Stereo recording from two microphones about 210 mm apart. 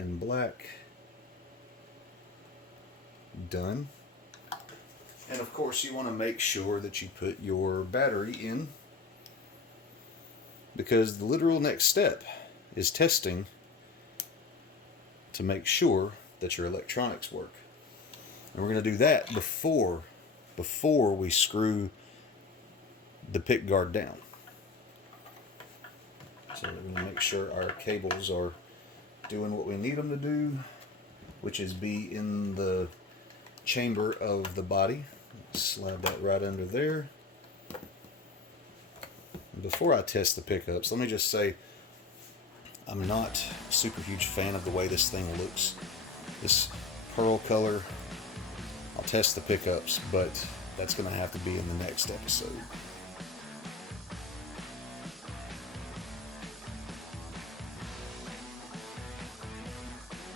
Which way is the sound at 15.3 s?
50° left (ahead or behind).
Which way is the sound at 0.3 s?
50° left (ahead or behind).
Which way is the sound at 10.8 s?
50° left (ahead or behind).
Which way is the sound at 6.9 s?
50° left (ahead or behind).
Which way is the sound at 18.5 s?
45° left (ahead or behind).